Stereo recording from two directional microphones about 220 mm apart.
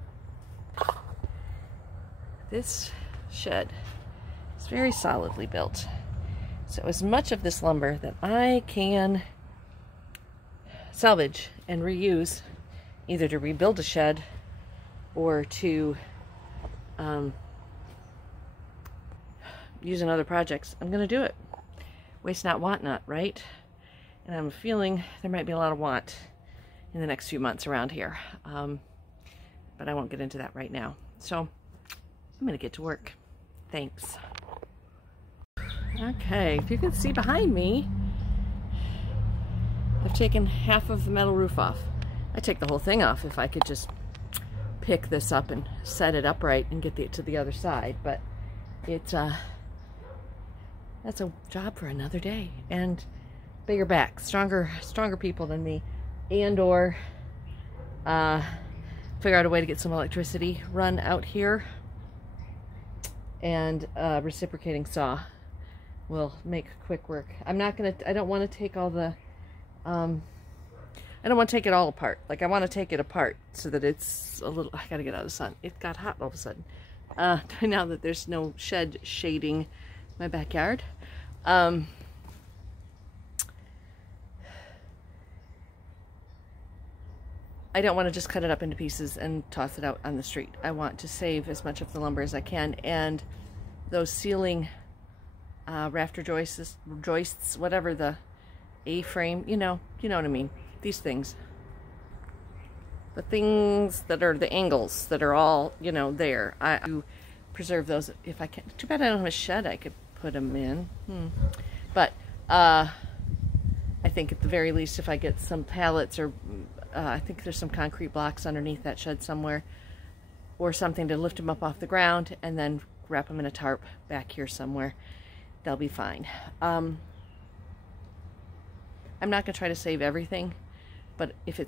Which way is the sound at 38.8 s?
30° left (ahead or behind).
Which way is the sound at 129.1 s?
5° left (ahead or behind).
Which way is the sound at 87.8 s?
5° left (ahead or behind).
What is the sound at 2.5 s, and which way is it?
Speech, centre (ahead or behind).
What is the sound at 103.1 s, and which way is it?
Speech, 5° left (ahead or behind).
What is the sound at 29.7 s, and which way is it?
Speech, centre (ahead or behind).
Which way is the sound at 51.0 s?
10° left (ahead or behind).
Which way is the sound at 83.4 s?
Centre (ahead or behind).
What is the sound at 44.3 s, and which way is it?
Speech, 15° left (ahead or behind).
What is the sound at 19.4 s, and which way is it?
Speech, centre (ahead or behind).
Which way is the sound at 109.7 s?
5° left (ahead or behind).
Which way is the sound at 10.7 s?
5° right (ahead or behind).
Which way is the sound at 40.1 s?
25° left (ahead or behind).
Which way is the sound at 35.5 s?
Centre (ahead or behind).